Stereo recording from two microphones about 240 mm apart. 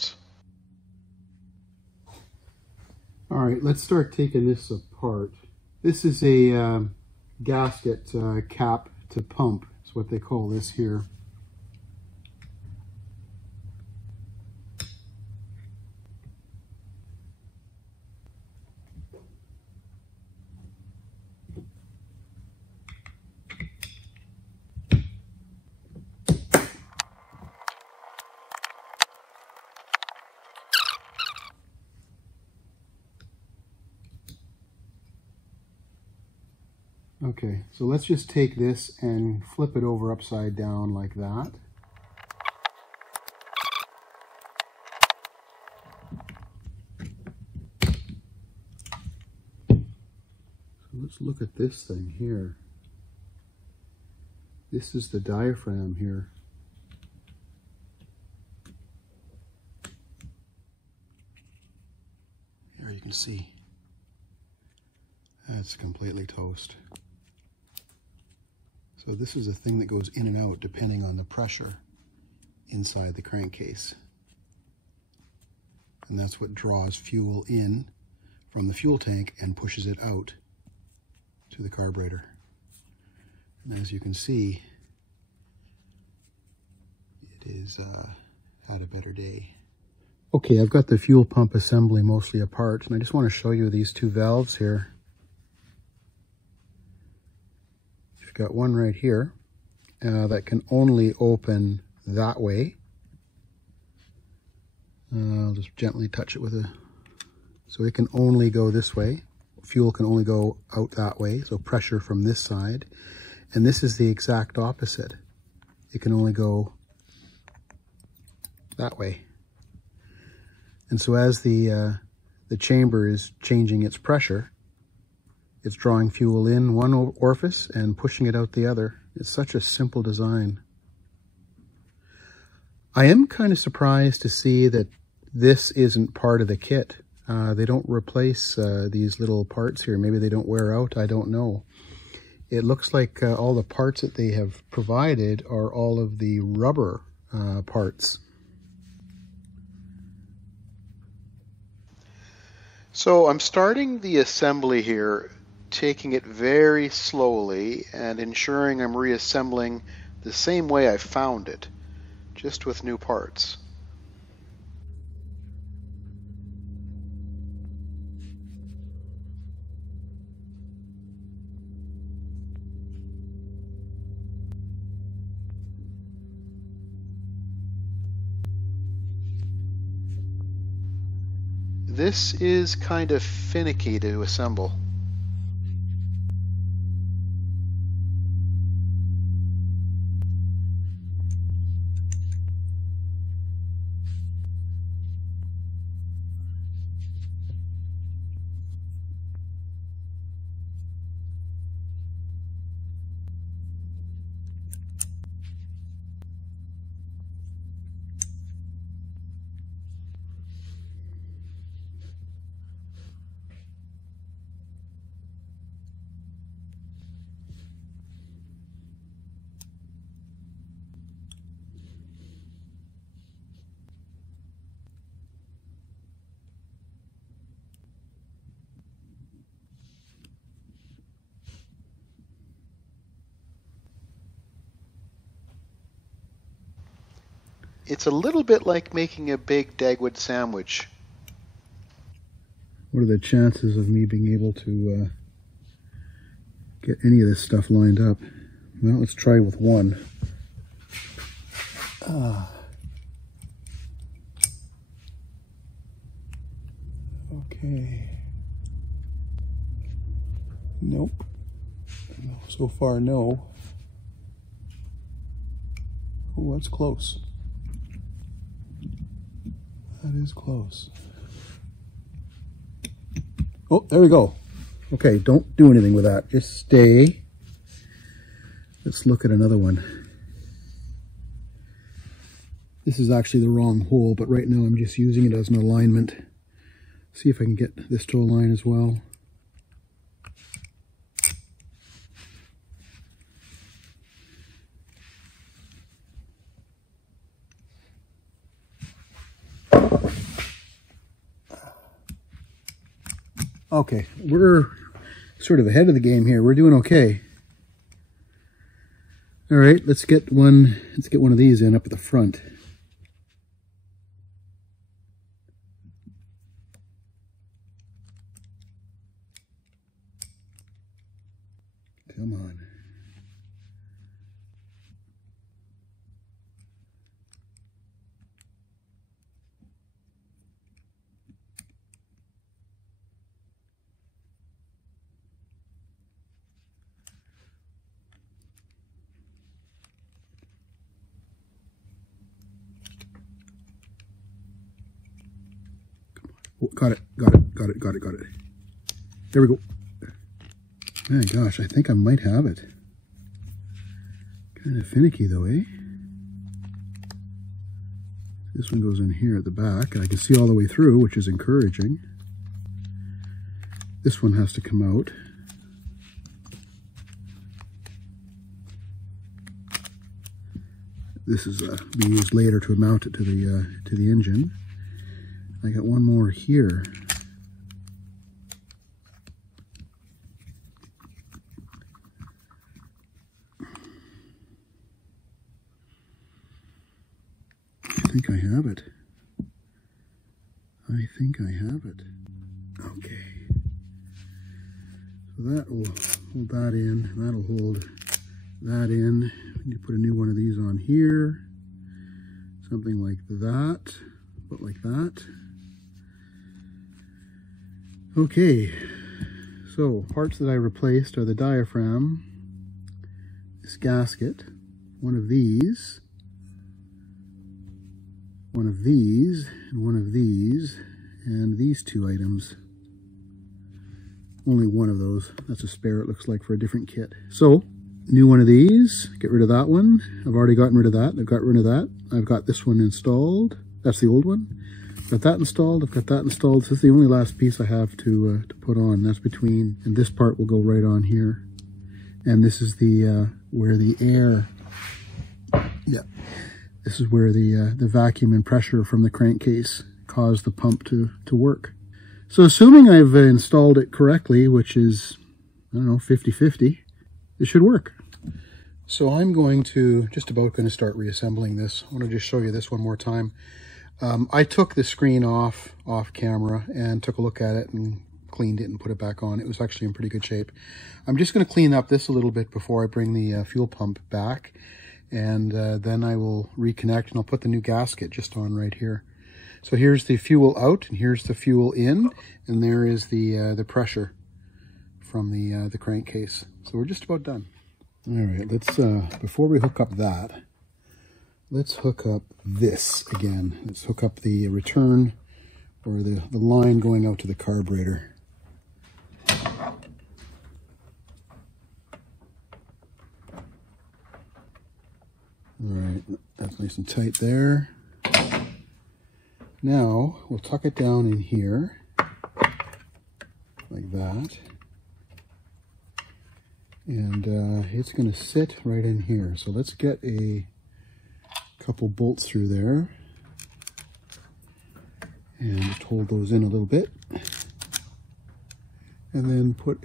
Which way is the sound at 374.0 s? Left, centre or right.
Centre.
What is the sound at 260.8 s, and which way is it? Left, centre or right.
A man's voice, centre.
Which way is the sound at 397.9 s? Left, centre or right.
Centre.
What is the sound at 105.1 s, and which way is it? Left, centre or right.
Speech, centre.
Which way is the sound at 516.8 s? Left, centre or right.
Right.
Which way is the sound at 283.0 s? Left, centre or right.
Centre.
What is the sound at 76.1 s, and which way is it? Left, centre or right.
Speech, right.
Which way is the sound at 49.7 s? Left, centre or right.
Centre.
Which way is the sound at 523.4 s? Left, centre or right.
Centre.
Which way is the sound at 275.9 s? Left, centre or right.
Centre.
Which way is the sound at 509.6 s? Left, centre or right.
Right.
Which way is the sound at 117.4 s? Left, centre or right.
Centre.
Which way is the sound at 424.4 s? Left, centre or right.
Centre.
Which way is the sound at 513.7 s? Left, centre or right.
Right.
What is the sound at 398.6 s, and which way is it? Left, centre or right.
Speech, centre.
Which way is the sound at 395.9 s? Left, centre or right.
Centre.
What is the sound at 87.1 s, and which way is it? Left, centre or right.
Speech, right.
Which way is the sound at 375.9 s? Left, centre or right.
Centre.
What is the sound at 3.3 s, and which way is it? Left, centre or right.
Speech, centre.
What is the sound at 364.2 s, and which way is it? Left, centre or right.
Speech, centre.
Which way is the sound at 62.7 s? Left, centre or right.
Right.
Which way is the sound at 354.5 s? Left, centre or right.
Centre.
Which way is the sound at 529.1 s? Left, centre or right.
Right.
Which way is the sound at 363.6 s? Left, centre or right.
Centre.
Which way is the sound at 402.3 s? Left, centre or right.
Centre.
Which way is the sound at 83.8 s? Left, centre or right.
Right.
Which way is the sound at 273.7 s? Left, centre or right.
Centre.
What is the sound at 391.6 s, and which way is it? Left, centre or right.
Speech, centre.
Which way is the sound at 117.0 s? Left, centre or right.
Centre.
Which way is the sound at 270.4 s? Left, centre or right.
Left.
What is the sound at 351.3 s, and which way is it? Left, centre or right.
Speech, centre.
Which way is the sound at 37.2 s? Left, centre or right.
Centre.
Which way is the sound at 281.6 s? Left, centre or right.
Centre.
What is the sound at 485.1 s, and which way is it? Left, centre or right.
Speech, centre.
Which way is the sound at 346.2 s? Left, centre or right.
Centre.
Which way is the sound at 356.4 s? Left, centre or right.
Centre.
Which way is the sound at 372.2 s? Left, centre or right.
Centre.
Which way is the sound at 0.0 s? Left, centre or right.
Centre.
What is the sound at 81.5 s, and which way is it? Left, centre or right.
Speech, right.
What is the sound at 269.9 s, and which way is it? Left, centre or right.
Speech, centre.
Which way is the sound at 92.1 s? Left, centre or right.
Centre.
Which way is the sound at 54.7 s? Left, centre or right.
Centre.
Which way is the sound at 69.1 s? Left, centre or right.
Right.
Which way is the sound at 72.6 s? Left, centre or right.
Right.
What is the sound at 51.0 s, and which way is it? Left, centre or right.
Speech, centre.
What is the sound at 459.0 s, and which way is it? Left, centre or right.
Speech, right.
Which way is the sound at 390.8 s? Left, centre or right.
Centre.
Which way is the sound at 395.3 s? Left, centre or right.
Centre.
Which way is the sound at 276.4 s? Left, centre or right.
Left.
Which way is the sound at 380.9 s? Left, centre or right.
Centre.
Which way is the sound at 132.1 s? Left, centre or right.
Centre.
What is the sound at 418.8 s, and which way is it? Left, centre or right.
Speech, centre.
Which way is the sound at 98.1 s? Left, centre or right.
Centre.